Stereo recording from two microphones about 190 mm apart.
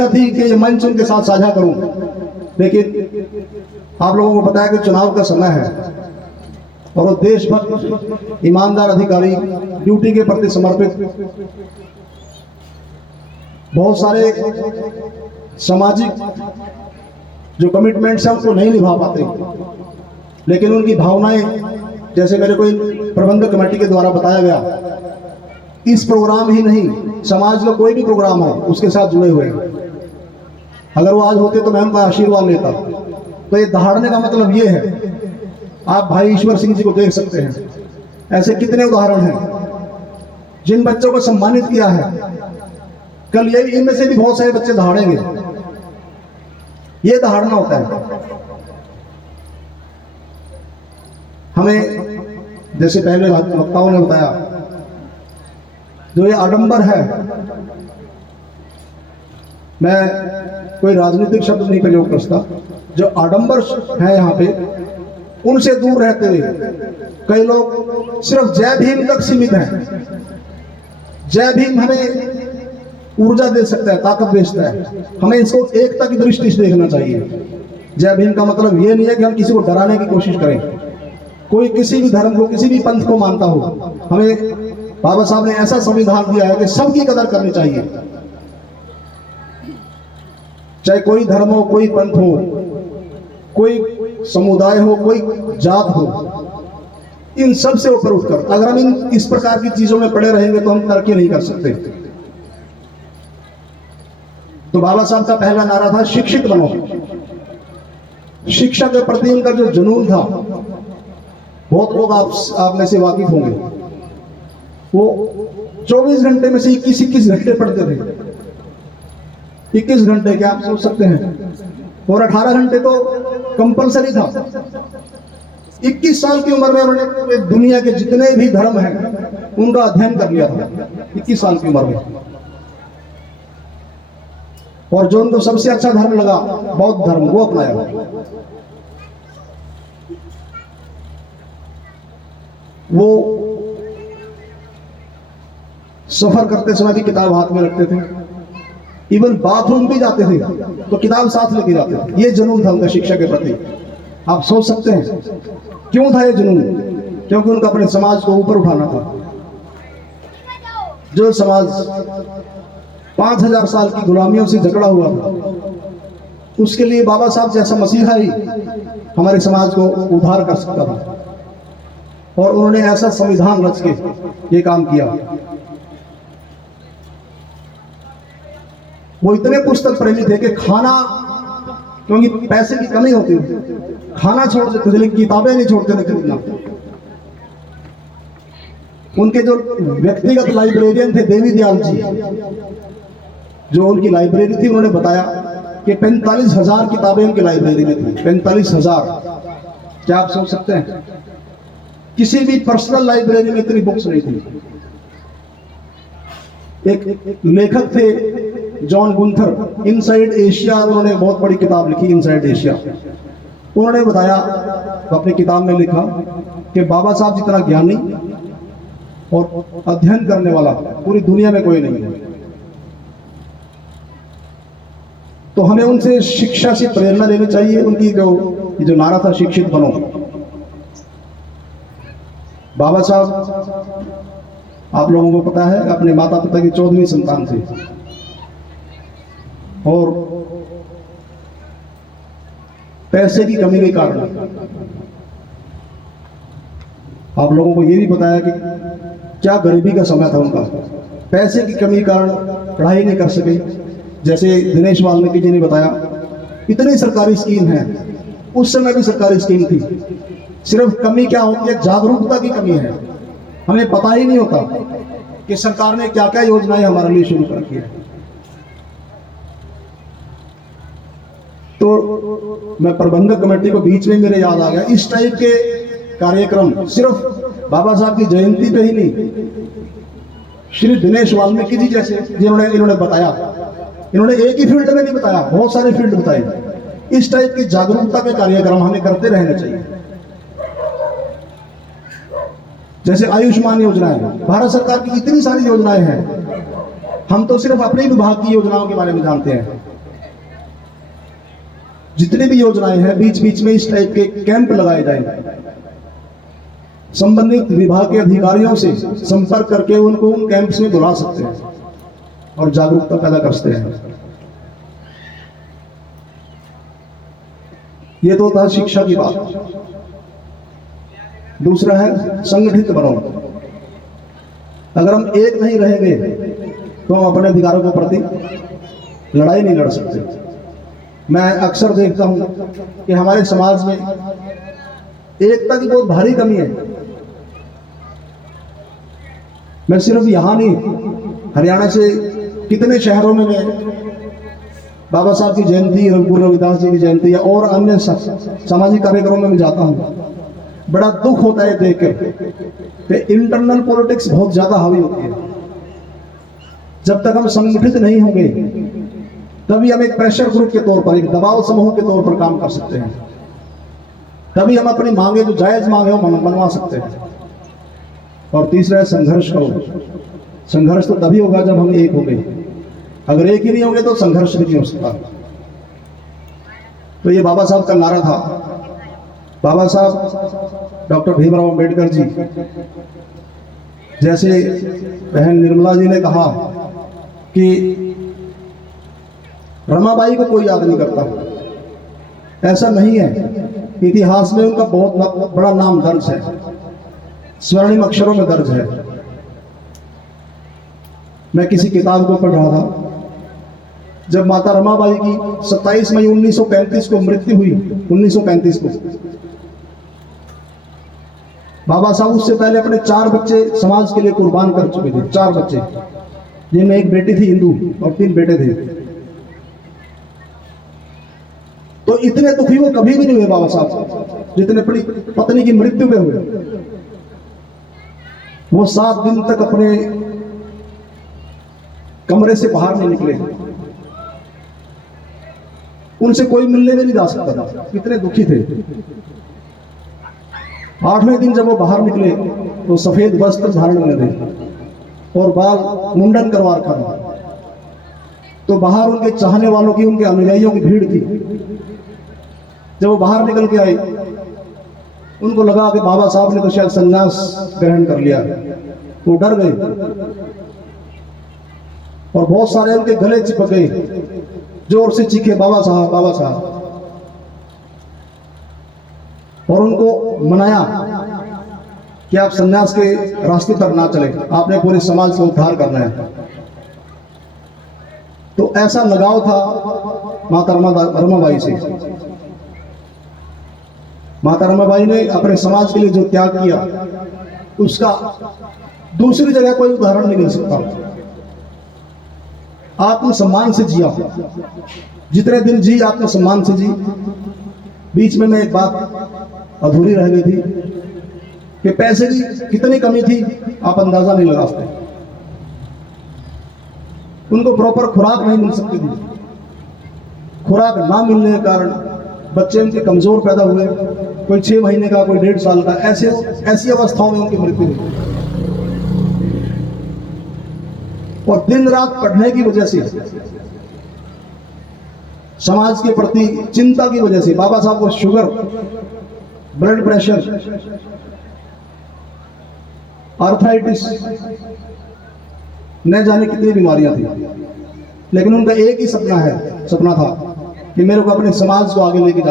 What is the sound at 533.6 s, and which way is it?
A man's voice, 45° left (ahead or behind).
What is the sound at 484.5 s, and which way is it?
A man's voice, 45° left (ahead or behind).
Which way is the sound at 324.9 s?
50° left (ahead or behind).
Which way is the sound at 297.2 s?
45° left (ahead or behind).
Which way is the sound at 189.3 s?
50° left (ahead or behind).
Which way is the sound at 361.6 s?
50° left (ahead or behind).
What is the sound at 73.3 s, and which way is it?
A man's voice, 45° left (ahead or behind).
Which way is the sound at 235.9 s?
45° left (ahead or behind).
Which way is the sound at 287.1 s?
45° left (ahead or behind).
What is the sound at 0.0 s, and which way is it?
A man's voice, 45° left (ahead or behind).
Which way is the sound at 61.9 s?
50° left (ahead or behind).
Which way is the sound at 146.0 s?
45° left (ahead or behind).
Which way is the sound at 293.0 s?
45° left (ahead or behind).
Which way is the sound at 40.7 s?
50° left (ahead or behind).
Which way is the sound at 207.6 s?
45° left (ahead or behind).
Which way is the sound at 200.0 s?
50° left (ahead or behind).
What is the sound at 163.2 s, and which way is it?
A man's voice, 45° left (ahead or behind).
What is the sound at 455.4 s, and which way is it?
A man's voice, 45° left (ahead or behind).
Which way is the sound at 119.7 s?
45° left (ahead or behind).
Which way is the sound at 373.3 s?
45° left (ahead or behind).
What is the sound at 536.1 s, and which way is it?
A man's voice, 50° left (ahead or behind).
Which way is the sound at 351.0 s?
45° left (ahead or behind).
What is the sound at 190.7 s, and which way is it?
A man's voice, 50° left (ahead or behind).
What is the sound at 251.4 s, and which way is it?
A man's voice, 50° left (ahead or behind).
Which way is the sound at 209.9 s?
45° left (ahead or behind).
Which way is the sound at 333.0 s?
45° left (ahead or behind).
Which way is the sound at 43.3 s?
45° left (ahead or behind).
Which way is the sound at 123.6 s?
45° left (ahead or behind).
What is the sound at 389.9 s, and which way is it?
A man's voice, 45° left (ahead or behind).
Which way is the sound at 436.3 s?
45° left (ahead or behind).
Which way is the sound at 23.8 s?
50° left (ahead or behind).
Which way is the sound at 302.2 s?
50° left (ahead or behind).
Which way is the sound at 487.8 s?
45° left (ahead or behind).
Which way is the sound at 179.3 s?
45° left (ahead or behind).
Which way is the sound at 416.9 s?
50° left (ahead or behind).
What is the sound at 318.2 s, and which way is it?
A man's voice, 45° left (ahead or behind).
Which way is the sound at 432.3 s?
45° left (ahead or behind).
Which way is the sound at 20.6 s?
45° left (ahead or behind).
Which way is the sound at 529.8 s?
45° left (ahead or behind).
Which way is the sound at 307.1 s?
50° left (ahead or behind).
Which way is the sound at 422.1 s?
45° left (ahead or behind).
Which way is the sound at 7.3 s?
45° left (ahead or behind).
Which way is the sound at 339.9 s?
45° left (ahead or behind).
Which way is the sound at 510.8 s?
50° left (ahead or behind).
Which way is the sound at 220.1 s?
45° left (ahead or behind).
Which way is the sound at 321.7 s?
45° left (ahead or behind).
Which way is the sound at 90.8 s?
50° left (ahead or behind).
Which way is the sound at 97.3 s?
45° left (ahead or behind).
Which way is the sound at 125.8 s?
50° left (ahead or behind).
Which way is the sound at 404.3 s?
50° left (ahead or behind).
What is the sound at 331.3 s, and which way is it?
A man's voice, 45° left (ahead or behind).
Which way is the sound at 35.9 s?
45° left (ahead or behind).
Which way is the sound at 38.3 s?
45° left (ahead or behind).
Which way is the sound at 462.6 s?
45° left (ahead or behind).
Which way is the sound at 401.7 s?
45° left (ahead or behind).